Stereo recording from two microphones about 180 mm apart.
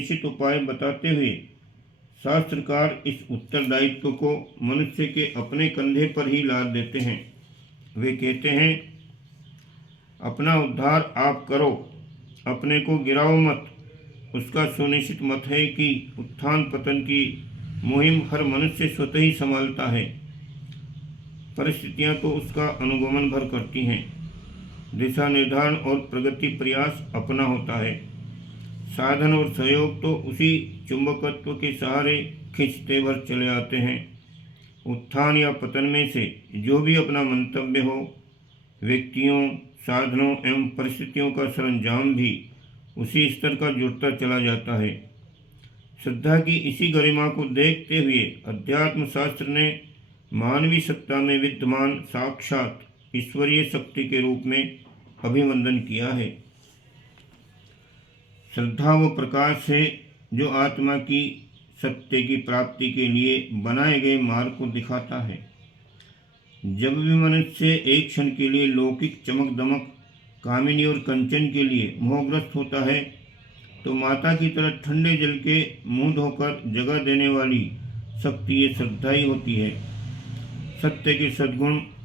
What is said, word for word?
निश्चित उपाय बताते हुए शास्त्रकार इस उत्तरदायित्व को मनुष्य के अपने कंधे पर ही लाद देते हैं। वे कहते हैं, अपना उद्धार आप करो, अपने को गिराओ मत। उसका सुनिश्चित मत है कि उत्थान पतन की मुहिम हर मनुष्य स्वतः ही संभालता है। परिस्थितियां तो उसका अनुगमन भर करती हैं। दिशा निर्धारण और प्रगति प्रयास अपना होता है। साधन और सहयोग तो उसी चुंबकत्व के सहारे खींचते भर चले आते हैं। उत्थान या पतन में से जो भी अपना मंतव्य हो, व्यक्तियों, साधनों एवं परिस्थितियों का सरंजाम भी उसी स्तर का जुड़ता चला जाता है। श्रद्धा की इसी गरिमा को देखते हुए अध्यात्म शास्त्र ने मानवीय सत्ता में विद्यमान साक्षात ईश्वरीय शक्ति के रूप में अभिवंदन किया है। श्रद्धा वो प्रकाश है जो आत्मा की सत्य की प्राप्ति के लिए बनाए गए मार्ग को दिखाता है। जब भी मनुष्य एक क्षण के लिए लौकिक चमक दमक, कामिनी और कंचन के लिए मोहग्रस्त होता है, तो माता की तरह ठंडे जल के मुंह धोकर जगह देने वाली शक्ति ये श्रद्धा ही होती है। सत्य के सद्गुण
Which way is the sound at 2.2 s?
20° left (ahead or behind).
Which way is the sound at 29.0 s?
20° left (ahead or behind).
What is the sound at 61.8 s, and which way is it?
Speech, 25° left (ahead or behind).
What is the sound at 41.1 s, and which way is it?
Speech, 15° left (ahead or behind).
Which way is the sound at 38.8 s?
15° left (ahead or behind).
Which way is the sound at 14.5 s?
15° left (ahead or behind).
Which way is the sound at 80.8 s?
25° left (ahead or behind).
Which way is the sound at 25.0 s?
15° left (ahead or behind).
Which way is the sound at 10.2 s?
15° left (ahead or behind).